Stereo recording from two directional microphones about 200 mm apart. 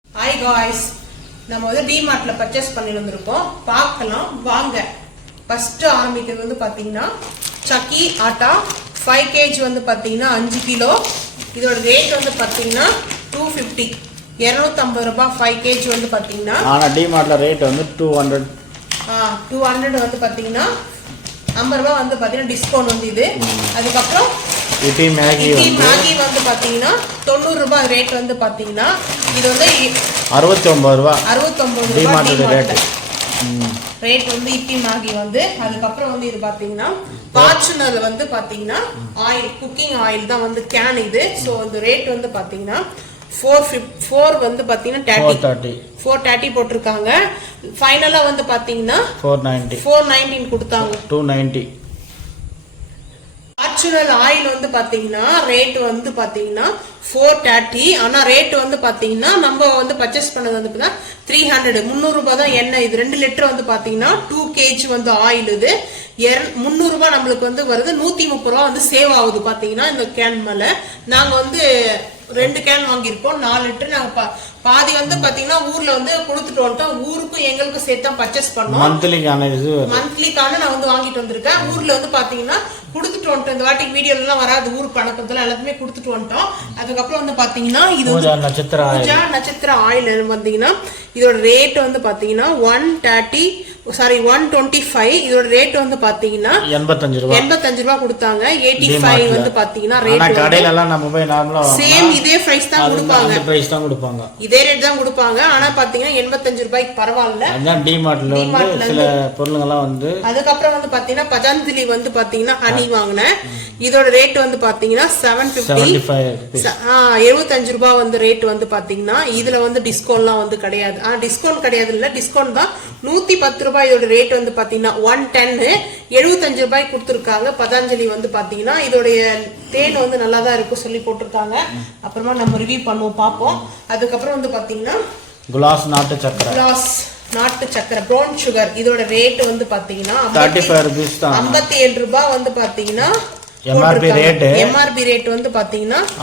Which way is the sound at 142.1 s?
50° right (ahead or behind).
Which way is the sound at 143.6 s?
15° left (ahead or behind).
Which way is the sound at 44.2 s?
55° right (ahead or behind).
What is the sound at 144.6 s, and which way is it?
A woman's voice, 55° right (ahead or behind).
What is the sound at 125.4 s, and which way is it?
A woman's voice, 60° right (ahead or behind).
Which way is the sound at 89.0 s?
55° right (ahead or behind).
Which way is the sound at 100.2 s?
10° left (ahead or behind).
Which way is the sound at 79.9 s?
65° right (ahead or behind).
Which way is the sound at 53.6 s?
50° right (ahead or behind).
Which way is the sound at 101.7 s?
60° right (ahead or behind).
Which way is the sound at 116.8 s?
60° right (ahead or behind).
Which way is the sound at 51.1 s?
10° left (ahead or behind).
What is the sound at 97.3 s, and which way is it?
A woman's voice, 55° right (ahead or behind).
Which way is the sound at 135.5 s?
10° left (ahead or behind).